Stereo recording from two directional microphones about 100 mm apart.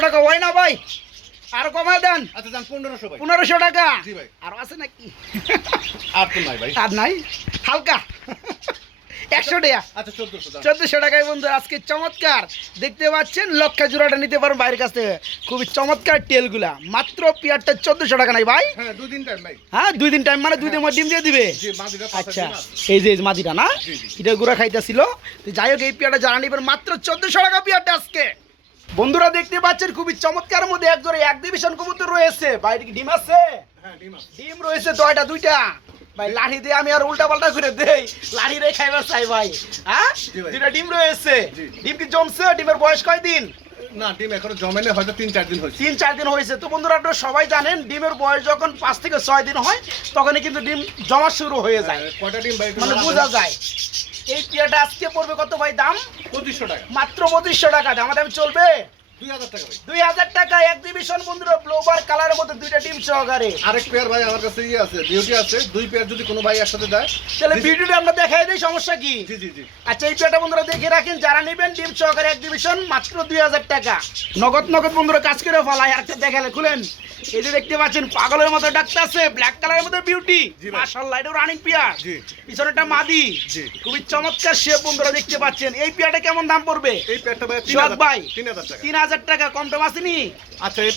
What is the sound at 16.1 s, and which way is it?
Speech, 50° left (ahead or behind).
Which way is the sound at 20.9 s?
35° left (ahead or behind).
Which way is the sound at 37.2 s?
10° left (ahead or behind).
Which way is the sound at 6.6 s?
20° left (ahead or behind).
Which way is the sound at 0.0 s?
10° left (ahead or behind).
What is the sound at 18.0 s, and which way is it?
Speech, 35° left (ahead or behind).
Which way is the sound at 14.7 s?
5° left (ahead or behind).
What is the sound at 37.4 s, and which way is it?
Speech, 5° right (ahead or behind).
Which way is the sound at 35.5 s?
15° left (ahead or behind).